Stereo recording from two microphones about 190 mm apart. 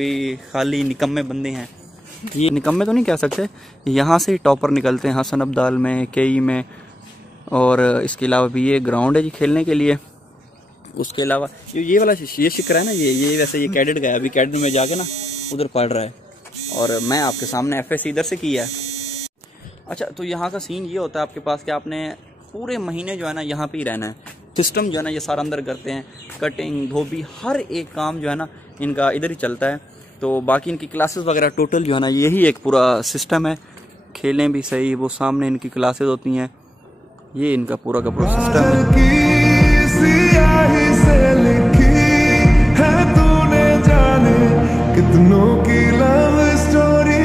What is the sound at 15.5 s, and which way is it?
Speech, 30° left (ahead or behind).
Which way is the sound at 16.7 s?
20° left (ahead or behind).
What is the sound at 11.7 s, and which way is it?
Speech, 45° left (ahead or behind).